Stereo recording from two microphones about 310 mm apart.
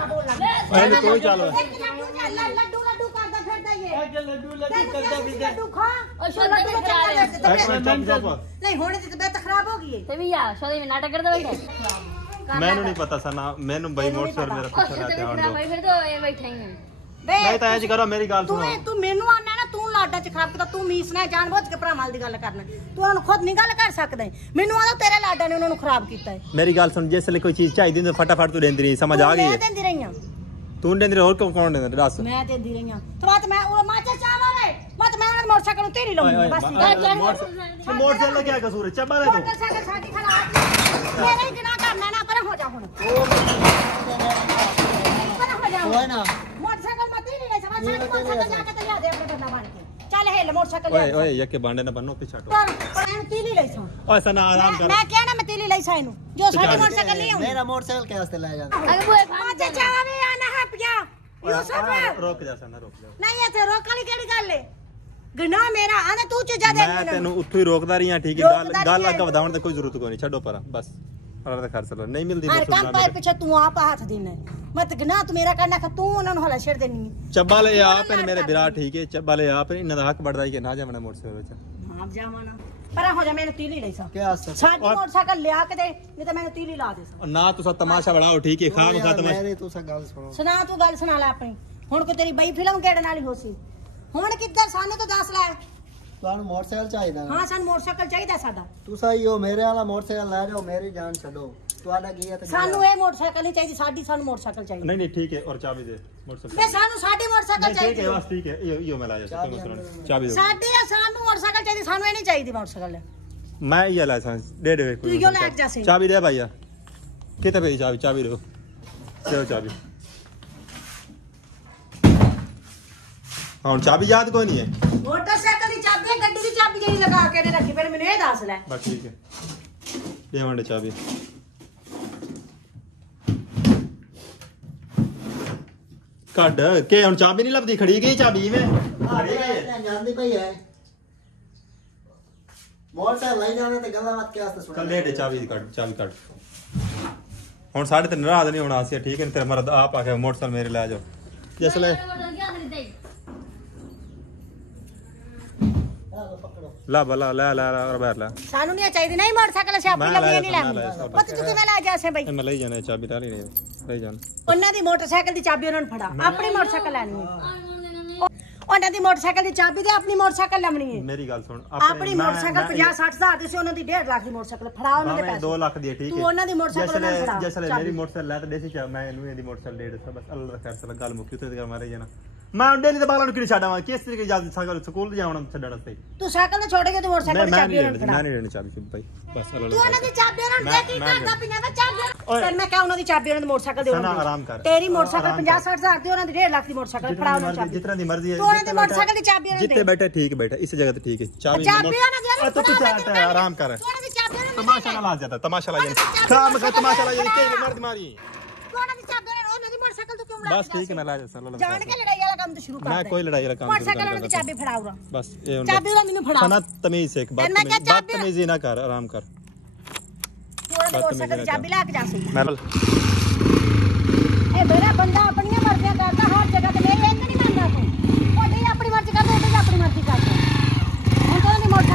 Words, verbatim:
लड्डू चलो लड्डू लड्डू करदा फिरदा ये लड्डू लड्डू करदा फिरदा लड्डू खा और शोले में खा नहीं होने दी तबीयत खराब हो गई ते भैया शोले में नाटक करदा बैठे मैनू नहीं पता सा ना मैनू भाई मोटर मेरा पीछे रहते हैं भाई फिर तो ये बैठे ही नहीं तो ऐज करो मेरी गल सुनो तू मेनू आना ना तू लाडा च खराब करदा तू मीसना जान बुझ के भरावां दी गल करना तू उन्हां खुद नहीं गल कर सकदा मेनू आदा तेरे लाडा ने उन्हां खराब कीता है मेरी गल सुन जिस ले कोई चीज चाहिदी तो फटाफट तू देंदी रही समझ आ गई मैं देंदी रही हां तू देंदी रही और कौन कौन देंदा दस मैं देंदी रही हां तो बात मैं ओ माचा चावा रे मत मैं मोटरसाइकिल तेरी लाऊंगी बस मोटरसाइकिल का क्या कसूर है चबा ले तू मोटरसाइकिल साडी खराब मेरे ही गिना करना ना पर हो जा हुन पर हो जा ओए ना मोटरसाइकिल मत ही नहीं समझ साडी मोटरसाइकिल जाके तैयार दे अपने बंदा बन के चल हेल मोटरसाइकिल ओए ओए यके बांडे ना बनो पीछे हटो पर मैं तीली लई सा ओए सना आराम कर मैं क्या ना मैं तीली लई सा इनु जो साडी मोटरसाइकिल नहीं आउंदी मेरा मोटरसाइकिल के वास्ते ले जा अरे वो माचा चावा में आना है पिया यूसुफ रोक जा सना रोक जा नहीं ऐसे रोक वाली केड़ी गल है गना मेरा आने तू चीजा दे मैं तेनु उठू ही रोकदा रही हां ठीक है गल गल आगे वधाउण दी कोई जरूरत कोई नहीं छड्डो पर बस और खर्च लो नहीं मिलदी हर काम पर पीछे तू आप हाथ देना मत गना तू मेरा करना तू उन्हां नु हला छेड़ देनी चब्बा ले आप ने मेरे बिरा ठीक है चब्बा ले आप इना दा हक बढ़दा ही के ना जावना मोटरसाइकिल च हां जावना पर हो जा मैंने तीली ले सा क्या साडी मोटरसाइकिल लिया के दे नहीं तो मैंने तीली ला दे ना तू सा तमाशा बढ़ाओ ठीक है खाम खत्म मेरे तू सा गल सुनो सुना तू गल सुना ले अपनी हुन को तेरी बई फिल्म केड़े नाल ही होसी हुन किधर साने तो दस ला ਤੁਹਾਨੂੰ मोटरसाइकिल चाहिदा हां सन मोटरसाइकिल चाहिदा साਡਾ ਤੁਸੀਂ ਹੀ ਹੋ ਮੇਰੇ ਵਾਲਾ मोटरसाइकिल ਲੈ ਜਾਓ ਮੇਰੀ ਜਾਨ ਛੱਡੋ ਤੁਹਾਡਾ ਕੀ ਹੈ ਤੇ ਸਾਨੂੰ ਇਹ मोटरसाइकिल ਨਹੀਂ ਚਾਹੀਦੀ ਸਾਡੀ ਸਾਨੂੰ मोटरसाइकिल चाहिए नहीं नहीं ठीक है और चाबी दे मोटरसाइकिल मैं ਸਾਨੂੰ ਸਾਡੀ मोटरसाइकिल चाहिए ठीक है बस ठीक है यो यो मैं ला जाता हूं चाबी दे ਸਾਡੀ ਆ ਸਾਨੂੰ मोटरसाइकिल चाहिए ਸਾਨੂੰ ਇਹ ਨਹੀਂ ਚਾਹੀਦੀ मोटरसाइकिल मैं ये लाइसेंस दे दे कोई तू यो ले जा से चाबी दे भैया कितने पे चाबी चाबी दो दे चाबी हां चाबी याद कोई नहीं है मोटरसाइकिल की चाबी गड्डी की चाबी यही लगा के ने रखी फिर मैंने ये दस ले बस ठीक है ले वंडे चाबी कड के हुन चाबी नहीं लभदी खड़ी गई चाबी में खड़ी गई जानदी पई है मोटरसाइकिल ले जाने ते गल्ला मत के वास्ते सुन कल ले चाबी कड चाबी कड हुन साढ़े ते नाराज नहीं होना सी ठीक है तेरा मर्द आप आके मोटरसाइकिल मेरे ले जाओ जैसे ला भला ला ला ला और बाहर ला सानू नहीं चाहिए नहीं मोटरसाइकिल से अपनी लगी नहीं लानी पत तू किवें ला जा से भाई मैं ले जाने चाबी डाली नहीं ले जान ओना दी मोटरसाइकिल दी चाबी ओनन फड़ा अपनी मोटरसाइकिल लेनी है ओना दी मोटरसाइकिल दी चाबी ते अपनी मोटरसाइकिल लेनी है मेरी गल सुन अपनी मोटरसाइकिल पचास साठ हज़ार दी से ओना दी डेढ़ लाख दी मोटरसाइकिल फड़ा ओना दे पैसे दो लाख दी ठीक है तू ओना दी मोटरसाइकिल ओनन फड़ा जैसे मेरी मोटरसाइकिल ले तो देसी चा मैं इनु दी मोटरसाइकिल डेढ़ सौ बस अल्लाह खैर से गल मुक्की ते मारे जाना मैं डेली दे बालां नु किने छाडावा किस तरीके जाद साइकिल स्कूल जावण छडण से तू साइकिल छोड़ेगा तो मोटरसाइकिल की चाबी मैं नहीं लेनी चाबी भाई बस अल्लाह तू ओना दी चाबी ओनन दे की करदा पिना वे चाबी फिर मैं क्या ओना दी चाबी ओनन मोटरसाइकिल दे ओना आराम कर तेरी मोटरसाइकिल पचास साठ हज़ार दी ओना दी डेढ़ लाख दी मोटरसाइकिल फड़ा ओना चाबी जितना दी मर्जी है तू ओना दी मोटरसाइकिल दी चाबी ओनन दे जितने बैठे ठीक बैठा इस जगह तो ठीक है चाबी चाबी ओना दे तू चाहता है आराम कर ओना दी चाबी ओनन तमाशा ना ला जाता तमाशा ला जाता काम का तमाशा ला जाता के मर्द मारी ओना दी चाबी ओनन ओना दी मोटरसाइकिल तो क्यों ला बस ठीक है ना ला जा अल्लाह जान के लड़ाई वाला काम तो शुरू कर मैं कोई लड़ाई वाला काम मोटरसाइकिल की चाबी फड़ाऊंगा बस ये चाबी वाला मेनू फड़ा सना तमीज से एक बात बात तमीज ना कर आराम कर तू मोटरसाइकिल की चाबी ला के जा सही मैं ए मेरा बंदा अपनी मर्जी करता हर जगह ते मेरी एक नहीं मानदा तू ओडी अपनी मर्जी करदा ओडी अपनी मर्जी करदा हुन तो नहीं मोटरसाइकिल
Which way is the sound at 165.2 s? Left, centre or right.
Centre.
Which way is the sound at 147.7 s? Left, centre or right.
Centre.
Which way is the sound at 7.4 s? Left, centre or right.
Centre.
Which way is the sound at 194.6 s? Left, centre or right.
Centre.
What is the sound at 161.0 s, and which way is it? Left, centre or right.
Speech, centre.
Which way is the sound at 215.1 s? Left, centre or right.
Centre.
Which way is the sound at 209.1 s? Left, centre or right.
Centre.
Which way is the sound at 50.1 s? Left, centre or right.
Centre.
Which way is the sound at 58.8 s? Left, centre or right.
Right.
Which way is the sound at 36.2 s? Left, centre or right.
Left.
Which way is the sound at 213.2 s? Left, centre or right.
Centre.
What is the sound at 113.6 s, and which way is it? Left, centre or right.
A woman's voice, centre.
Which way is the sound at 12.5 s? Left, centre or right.
Centre.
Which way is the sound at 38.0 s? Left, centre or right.
Centre.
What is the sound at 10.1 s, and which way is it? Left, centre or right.
A woman's voice, centre.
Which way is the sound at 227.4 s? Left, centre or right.
Centre.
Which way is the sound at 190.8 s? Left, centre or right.
Centre.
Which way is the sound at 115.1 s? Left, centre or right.
Left.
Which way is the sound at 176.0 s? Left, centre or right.
Centre.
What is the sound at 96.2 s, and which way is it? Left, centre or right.
Speech, centre.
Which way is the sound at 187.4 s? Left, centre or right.
Centre.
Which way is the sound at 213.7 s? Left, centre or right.
Centre.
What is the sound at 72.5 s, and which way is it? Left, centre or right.
Speech, centre.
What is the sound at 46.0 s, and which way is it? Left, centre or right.
A woman's voice, centre.